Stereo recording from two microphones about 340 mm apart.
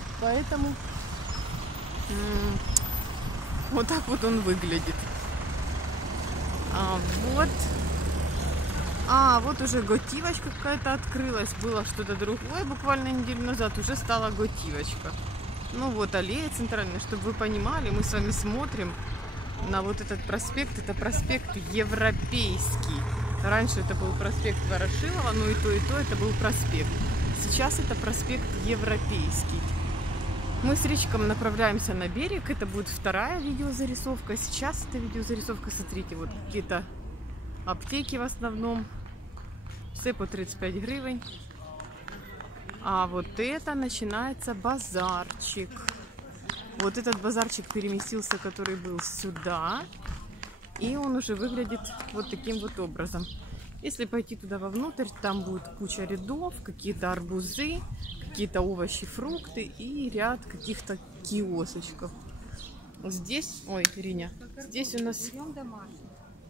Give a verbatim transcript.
Поэтому м- вот так вот он выглядит. А вот, а вот уже готивочка какая-то открылась. Было что-то другое буквально неделю назад, уже стала готивочка. Ну вот аллея центральная, чтобы вы понимали, мы с вами смотрим на вот этот проспект. Это проспект Европейский. Раньше это был проспект Ворошилова, но и то, и то это был проспект. Сейчас это проспект Европейский. Мы с Ричиком направляемся на берег. Это будет вторая видеозарисовка. Сейчас это видеозарисовка. Смотрите, вот какие-то аптеки в основном. Все по тридцать пять гривен. А вот это начинается базарчик. Вот этот базарчик переместился, который был сюда. И он уже выглядит вот таким вот образом. Если пойти туда вовнутрь, там будет куча рядов, какие-то арбузы, какие-то овощи, фрукты и ряд каких-то киосочков. Здесь, ой, Ириня, здесь у нас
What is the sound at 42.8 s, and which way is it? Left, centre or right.
Speech, centre.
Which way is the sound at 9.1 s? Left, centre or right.
Centre.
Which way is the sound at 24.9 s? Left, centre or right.
Right.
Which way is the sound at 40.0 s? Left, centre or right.
Centre.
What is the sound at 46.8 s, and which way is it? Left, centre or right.
Speech, centre.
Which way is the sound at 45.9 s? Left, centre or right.
Right.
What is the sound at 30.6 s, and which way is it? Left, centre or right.
Speech, centre.